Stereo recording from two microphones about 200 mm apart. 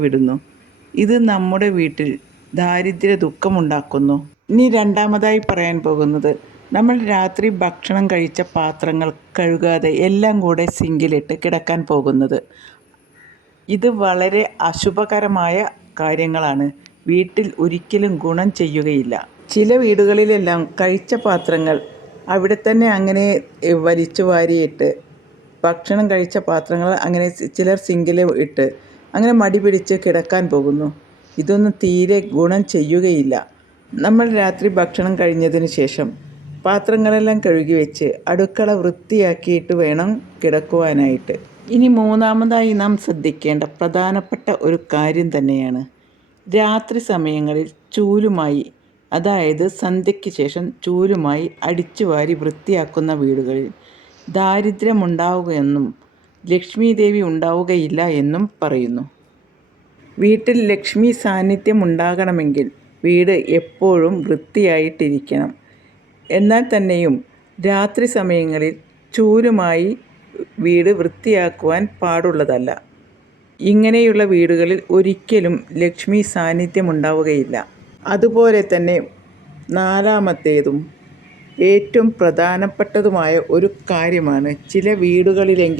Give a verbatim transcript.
വിടുന്നു. ഇത് നമ്മുടെ വീട്ടിൽ ദാരിദ്ര്യ ദുഃഖമുണ്ടാക്കുന്നു. ഇനി രണ്ടാമതായി പറയാൻ പോകുന്നത്, നമ്മൾ രാത്രി ഭക്ഷണം കഴിച്ച പാത്രങ്ങൾ കഴുകാതെ എല്ലാം കൂടെ സിങ്കിലിട്ട് കിടക്കാൻ പോകുന്നത്. ഇത് വളരെ അശുഭകരമായ കാര്യങ്ങളാണ്. വീട്ടിൽ ഒരിക്കലും ഗുണം ചെയ്യുകയില്ല. ചില വീടുകളിലെല്ലാം കഴിച്ച പാത്രങ്ങൾ അവിടെ തന്നെ അങ്ങനെ വലിച്ചു വാരിയിട്ട്, ഭക്ഷണം കഴിച്ച പാത്രങ്ങൾ അങ്ങനെ ചിലർ സിങ്കിൽ ഇട്ട് അങ്ങനെ മടി പിടിച്ച് കിടക്കാൻ പോകുന്നു. ഇതൊന്നും തീരെ ഗുണം ചെയ്യുകയില്ല. നമ്മൾ രാത്രി ഭക്ഷണം കഴിഞ്ഞതിന് ശേഷം പാത്രങ്ങളെല്ലാം കഴുകി വെച്ച് അടുക്കള വൃത്തിയാക്കിയിട്ട് വേണം കിടക്കുവാനായിട്ട്. ഇനി മൂന്നാമതായി നാം ശ്രദ്ധിക്കേണ്ട പ്രധാനപ്പെട്ട ഒരു കാര്യം തന്നെയാണ്, രാത്രി സമയങ്ങളിൽ ചൂലുമായി, അതായത് സന്ധ്യയ്ക്ക് ശേഷം ചൂലുമായി അടിച്ചു വാരി വൃത്തിയാക്കുന്ന വീടുകളിൽ ദാരിദ്ര്യമുണ്ടാവുകയെന്നും ലക്ഷ്മി ദേവി ഉണ്ടാവുകയില്ല എന്നും പറയുന്നു. വീട്ടിൽ ലക്ഷ്മി സാന്നിധ്യം ഉണ്ടാകണമെങ്കിൽ വീട് എപ്പോഴും വൃത്തിയായിട്ടിരിക്കണം. എന്നാൽ തന്നെയും രാത്രി സമയങ്ങളിൽ ചൂലുമായി വീട് വൃത്തിയാക്കുവാൻ പാടുള്ളതല്ല. ഇങ്ങനെയുള്ള വീടുകളിൽ ഒരിക്കലും ലക്ഷ്മി സാന്നിധ്യം ഉണ്ടാവുകയില്ല. അതുപോലെ തന്നെ നാലാമത്തേതും ഏറ്റവും പ്രധാനപ്പെട്ടതുമായ ഒരു കാര്യമാണ്, ചില വീടുകളിലെങ്കിലും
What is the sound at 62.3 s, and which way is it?
Speech, 15° right (ahead or behind).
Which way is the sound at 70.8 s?
20° right (ahead or behind).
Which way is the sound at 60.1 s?
15° right (ahead or behind).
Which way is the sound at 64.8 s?
70° right (ahead or behind).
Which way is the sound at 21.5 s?
20° right (ahead or behind).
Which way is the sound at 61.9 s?
25° right (ahead or behind).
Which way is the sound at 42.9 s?
25° right (ahead or behind).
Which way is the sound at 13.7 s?
30° right (ahead or behind).